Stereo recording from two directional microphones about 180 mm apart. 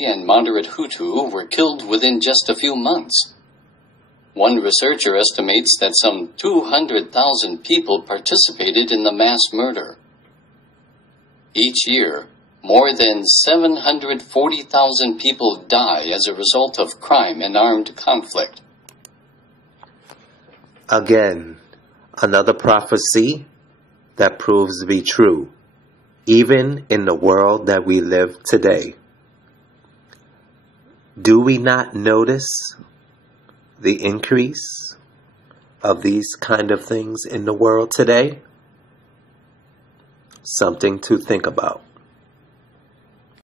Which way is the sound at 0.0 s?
30° left (ahead or behind).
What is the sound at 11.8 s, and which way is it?
Speech, 35° left (ahead or behind).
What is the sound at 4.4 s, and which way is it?
Speech, 30° left (ahead or behind).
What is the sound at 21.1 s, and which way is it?
A man's voice, 20° right (ahead or behind).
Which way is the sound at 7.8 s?
35° left (ahead or behind).